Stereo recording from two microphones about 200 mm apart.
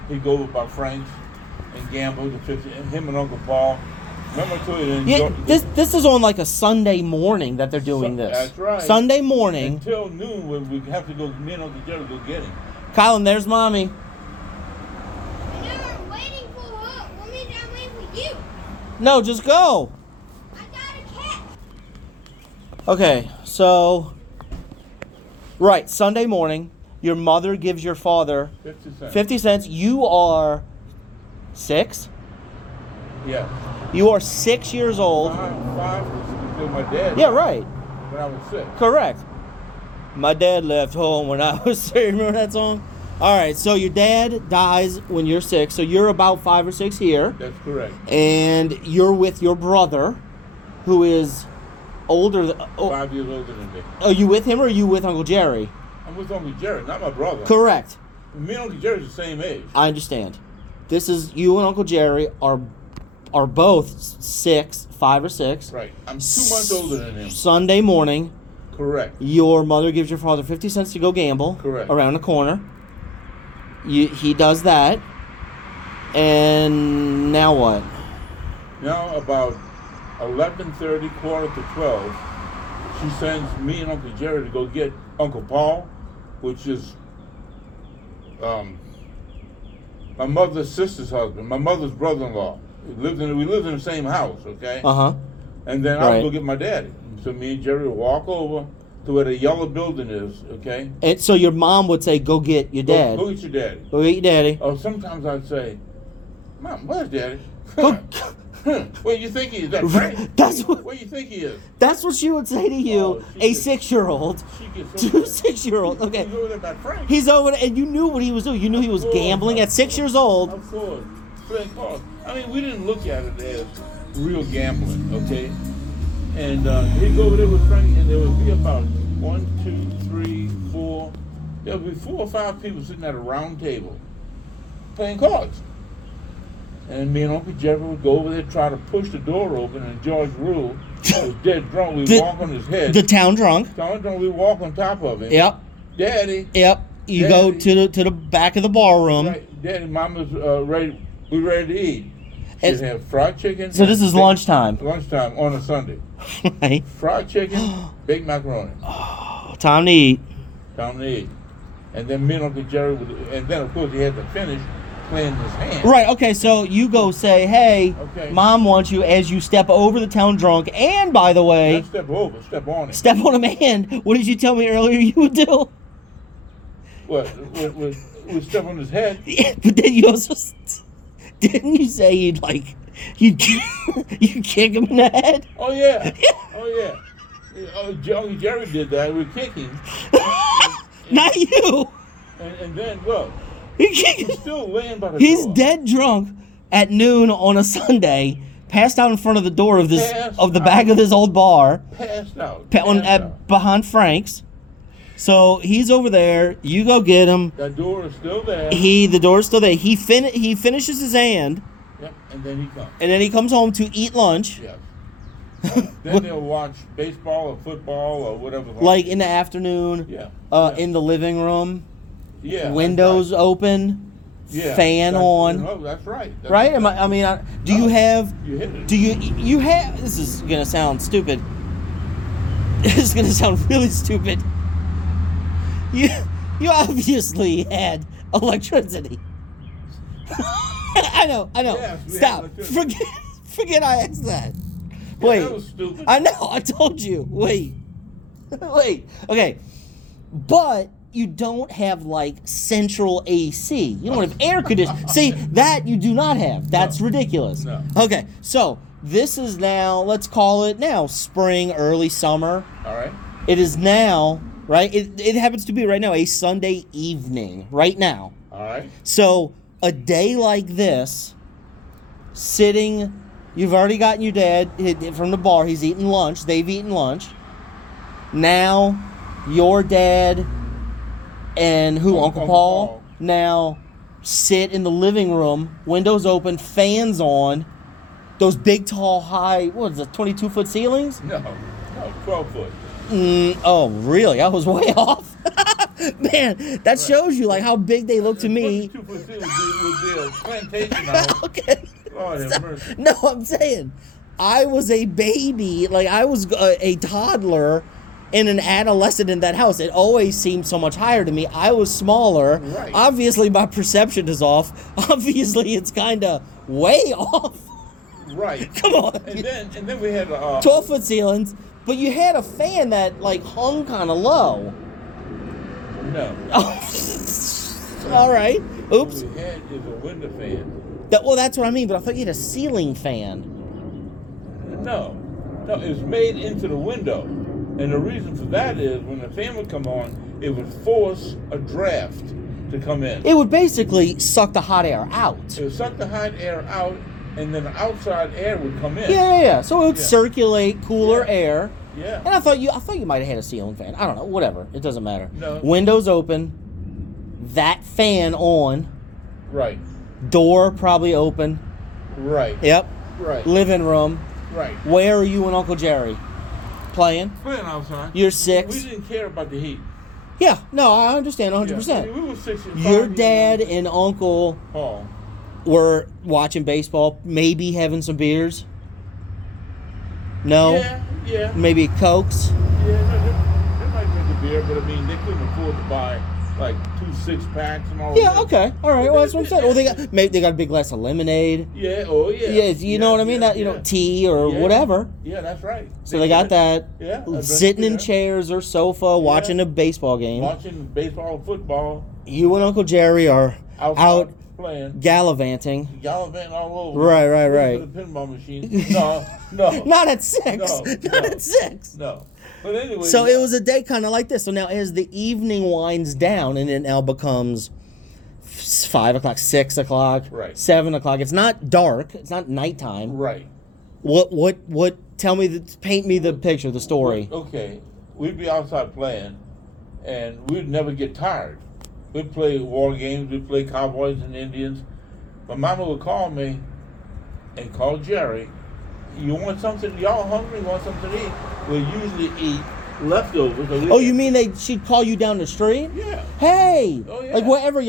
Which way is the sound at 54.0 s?
35° left (ahead or behind).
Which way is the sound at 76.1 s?
40° left (ahead or behind).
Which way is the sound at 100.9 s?
40° left (ahead or behind).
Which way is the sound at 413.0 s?
45° left (ahead or behind).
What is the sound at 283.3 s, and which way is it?
Speech, 30° left (ahead or behind).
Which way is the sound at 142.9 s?
45° left (ahead or behind).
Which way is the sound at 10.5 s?
10° left (ahead or behind).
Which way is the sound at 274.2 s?
65° left (ahead or behind).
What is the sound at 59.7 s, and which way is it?
Speech, 40° left (ahead or behind).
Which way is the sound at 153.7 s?
40° left (ahead or behind).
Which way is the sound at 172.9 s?
35° left (ahead or behind).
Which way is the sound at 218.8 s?
40° left (ahead or behind).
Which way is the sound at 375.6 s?
45° left (ahead or behind).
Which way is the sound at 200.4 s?
40° left (ahead or behind).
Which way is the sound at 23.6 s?
30° left (ahead or behind).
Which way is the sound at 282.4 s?
25° left (ahead or behind).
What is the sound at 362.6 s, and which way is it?
Speech, 40° left (ahead or behind).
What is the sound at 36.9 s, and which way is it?
Speech, 10° left (ahead or behind).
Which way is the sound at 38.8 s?
30° left (ahead or behind).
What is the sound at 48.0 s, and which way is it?
Speech, 40° left (ahead or behind).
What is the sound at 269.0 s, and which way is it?
Speech, 40° left (ahead or behind).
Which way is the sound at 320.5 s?
45° left (ahead or behind).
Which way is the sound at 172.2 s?
15° left (ahead or behind).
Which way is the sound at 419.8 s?
55° left (ahead or behind).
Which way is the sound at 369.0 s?
Centre (ahead or behind).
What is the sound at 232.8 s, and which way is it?
Speech, 40° left (ahead or behind).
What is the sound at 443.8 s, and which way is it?
Speech, 40° left (ahead or behind).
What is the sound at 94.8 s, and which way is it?
Speech, 40° left (ahead or behind).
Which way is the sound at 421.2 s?
40° left (ahead or behind).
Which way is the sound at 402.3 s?
35° left (ahead or behind).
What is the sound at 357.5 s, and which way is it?
Speech, 35° left (ahead or behind).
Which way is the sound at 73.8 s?
40° left (ahead or behind).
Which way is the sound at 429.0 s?
20° left (ahead or behind).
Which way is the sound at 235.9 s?
40° left (ahead or behind).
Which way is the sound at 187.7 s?
10° left (ahead or behind).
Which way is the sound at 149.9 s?
15° left (ahead or behind).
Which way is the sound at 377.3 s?
40° left (ahead or behind).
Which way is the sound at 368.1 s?
35° left (ahead or behind).